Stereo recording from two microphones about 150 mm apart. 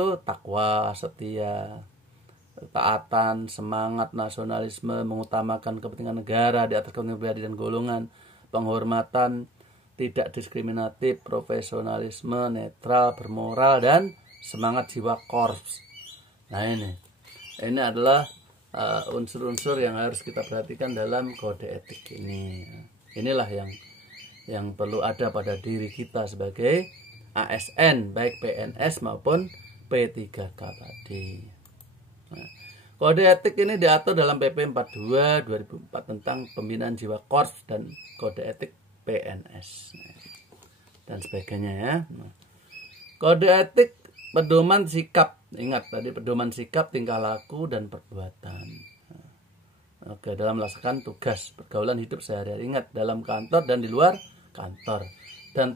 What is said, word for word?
takwa, setia, taatan, semangat, nasionalisme, mengutamakan kepentingan negara di atas kepentingan pribadi dan golongan, penghormatan, tidak diskriminatif, profesionalisme, netral, bermoral, dan semangat jiwa korps. Nah ini, ini adalah unsur-unsur uh, yang harus kita perhatikan dalam kode etik ini. Inilah yang yang perlu ada pada diri kita sebagai A S N, baik P N S maupun P tiga K tadi. Nah, kode etik ini diatur dalam P P empat puluh dua dua ribu empat tentang pembinaan jiwa korps dan kode etik P N S dan sebagainya ya. Nah, kode etik pedoman sikap, ingat tadi pedoman sikap, tingkah laku dan perbuatan. Nah, oke, dalam melaksanakan tugas pergaulan hidup sehari-hari, ingat dalam kantor dan di luar kantor. Dan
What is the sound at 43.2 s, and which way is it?
Speech, 45° right (ahead or behind).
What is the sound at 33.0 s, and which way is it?
Speech, 45° right (ahead or behind).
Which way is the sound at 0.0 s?
40° right (ahead or behind).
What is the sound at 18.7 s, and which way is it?
Speech, 40° right (ahead or behind).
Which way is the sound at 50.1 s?
40° right (ahead or behind).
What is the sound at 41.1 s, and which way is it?
Speech, 55° right (ahead or behind).